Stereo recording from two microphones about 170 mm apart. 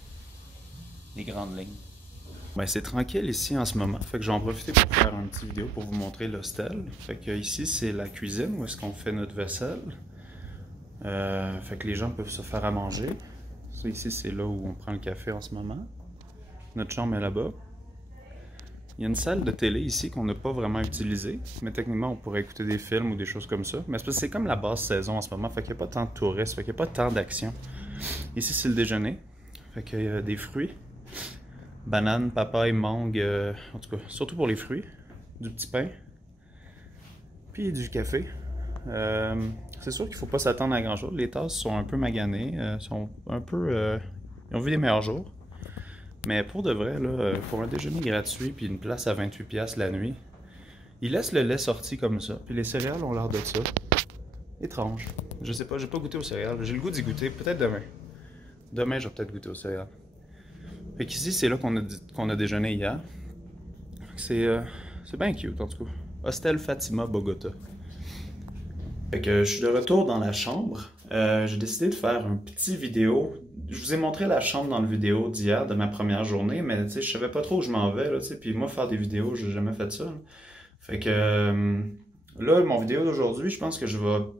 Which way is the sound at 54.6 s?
15° right (ahead or behind).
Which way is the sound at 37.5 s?
15° right (ahead or behind).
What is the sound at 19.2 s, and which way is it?
Speech, 5° right (ahead or behind).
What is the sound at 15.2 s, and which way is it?
Speech, 25° right (ahead or behind).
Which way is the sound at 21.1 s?
10° right (ahead or behind).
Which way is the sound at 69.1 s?
Centre (ahead or behind).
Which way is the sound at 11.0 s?
10° right (ahead or behind).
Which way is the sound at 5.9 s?
5° left (ahead or behind).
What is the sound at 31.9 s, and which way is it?
Speech, 5° right (ahead or behind).